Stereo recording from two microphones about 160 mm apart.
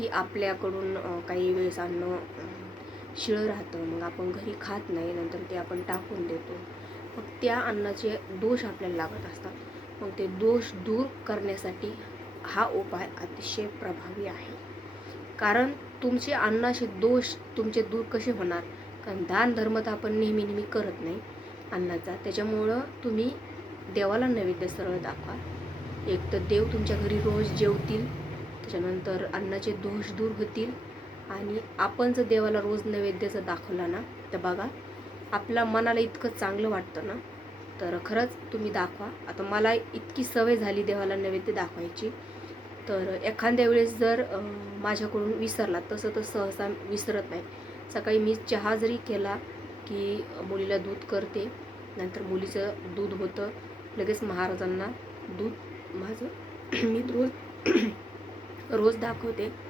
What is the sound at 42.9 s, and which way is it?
A woman's voice, 10° right (ahead or behind).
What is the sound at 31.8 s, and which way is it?
Speech, 5° right (ahead or behind).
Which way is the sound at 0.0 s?
5° right (ahead or behind).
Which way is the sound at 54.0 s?
5° right (ahead or behind).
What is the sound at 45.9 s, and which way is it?
Speech, 30° right (ahead or behind).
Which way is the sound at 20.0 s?
5° right (ahead or behind).